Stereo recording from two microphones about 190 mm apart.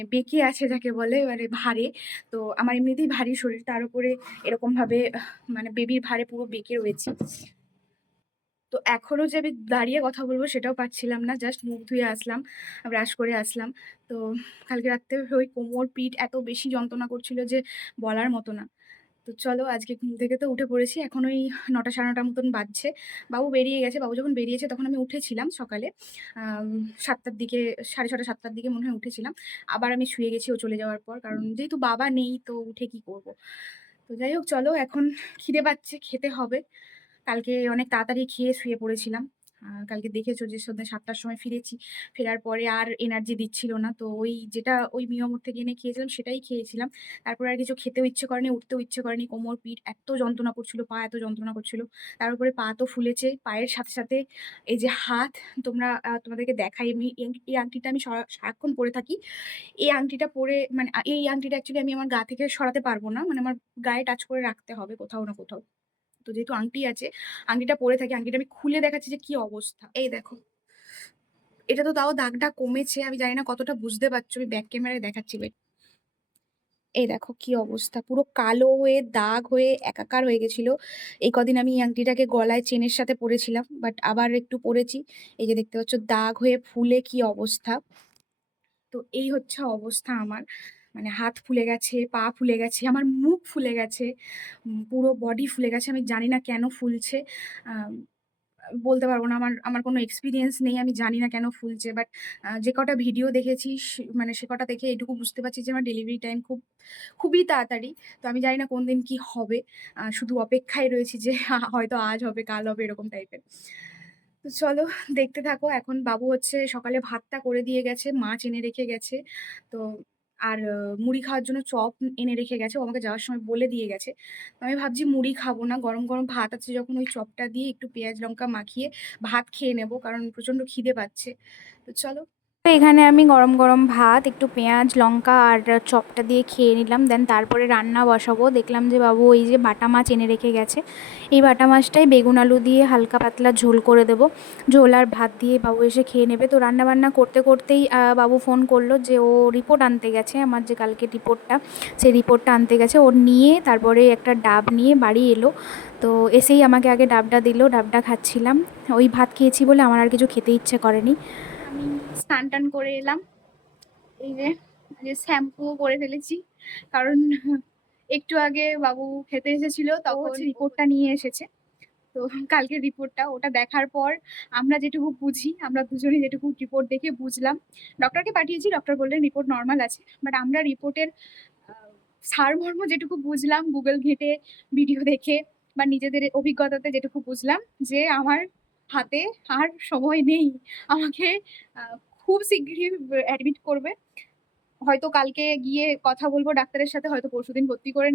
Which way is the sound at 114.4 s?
10° left (ahead or behind).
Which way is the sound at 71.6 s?
10° left (ahead or behind).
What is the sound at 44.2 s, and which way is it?
Speech, 10° right (ahead or behind).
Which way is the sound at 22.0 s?
10° right (ahead or behind).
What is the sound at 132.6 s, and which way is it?
Speech, 70° left (ahead or behind).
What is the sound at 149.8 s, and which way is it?
Speech, 70° left (ahead or behind).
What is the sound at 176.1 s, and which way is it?
A woman's voice, 10° left (ahead or behind).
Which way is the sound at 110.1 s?
10° left (ahead or behind).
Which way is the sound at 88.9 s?
10° left (ahead or behind).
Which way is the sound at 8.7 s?
5° right (ahead or behind).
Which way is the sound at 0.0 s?
10° right (ahead or behind).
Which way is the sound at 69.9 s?
10° left (ahead or behind).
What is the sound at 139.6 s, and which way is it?
Speech, 65° left (ahead or behind).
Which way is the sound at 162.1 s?
10° left (ahead or behind).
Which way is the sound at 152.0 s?
65° left (ahead or behind).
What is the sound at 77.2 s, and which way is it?
Speech, 5° left (ahead or behind).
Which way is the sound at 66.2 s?
10° right (ahead or behind).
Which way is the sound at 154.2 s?
65° left (ahead or behind).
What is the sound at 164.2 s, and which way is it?
Speech, 5° left (ahead or behind).